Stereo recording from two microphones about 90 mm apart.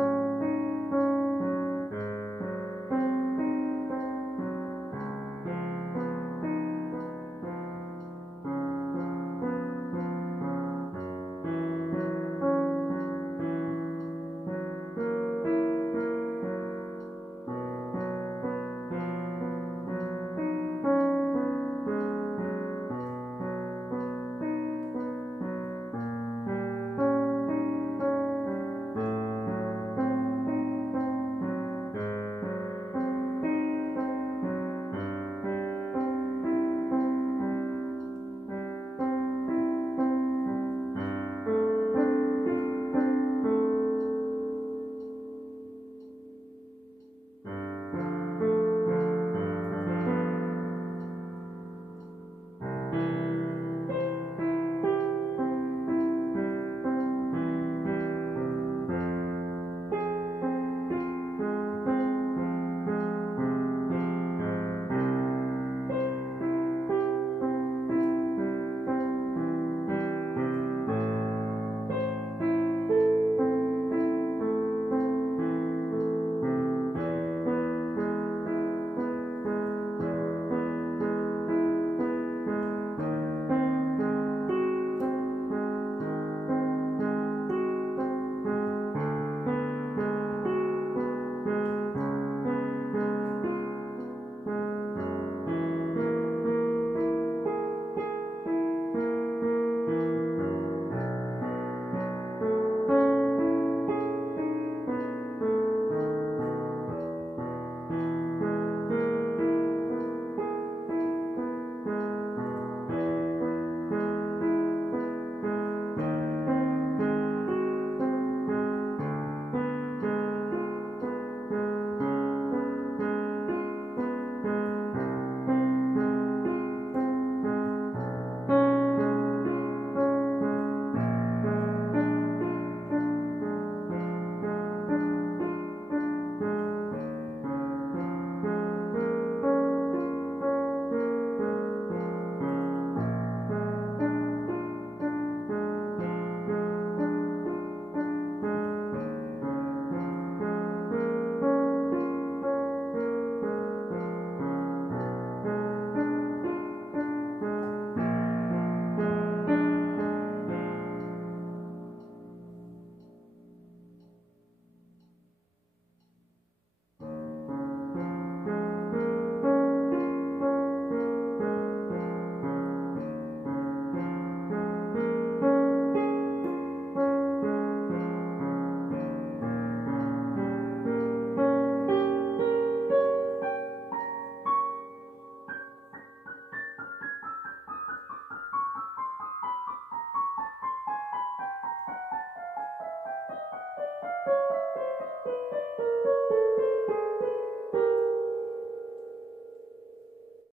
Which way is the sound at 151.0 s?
20° left (ahead or behind).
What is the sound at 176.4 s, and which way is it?
Music, 5° left (ahead or behind).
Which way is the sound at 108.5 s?
15° left (ahead or behind).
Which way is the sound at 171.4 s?
5° left (ahead or behind).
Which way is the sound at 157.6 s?
15° left (ahead or behind).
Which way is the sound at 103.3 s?
10° left (ahead or behind).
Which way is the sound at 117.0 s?
5° left (ahead or behind).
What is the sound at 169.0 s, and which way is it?
Piano, 20° left (ahead or behind).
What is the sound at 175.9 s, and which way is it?
Music, 15° left (ahead or behind).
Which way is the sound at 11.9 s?
20° left (ahead or behind).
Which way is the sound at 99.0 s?
20° left (ahead or behind).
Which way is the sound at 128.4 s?
20° left (ahead or behind).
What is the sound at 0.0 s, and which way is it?
Music, 10° left (ahead or behind).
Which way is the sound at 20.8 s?
15° left (ahead or behind).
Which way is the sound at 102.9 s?
25° left (ahead or behind).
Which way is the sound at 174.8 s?
20° left (ahead or behind).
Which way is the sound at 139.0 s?
20° left (ahead or behind).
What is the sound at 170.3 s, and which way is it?
Music, 20° left (ahead or behind).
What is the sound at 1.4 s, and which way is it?
Music, 20° left (ahead or behind).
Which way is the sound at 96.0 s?
20° left (ahead or behind).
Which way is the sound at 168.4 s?
5° left (ahead or behind).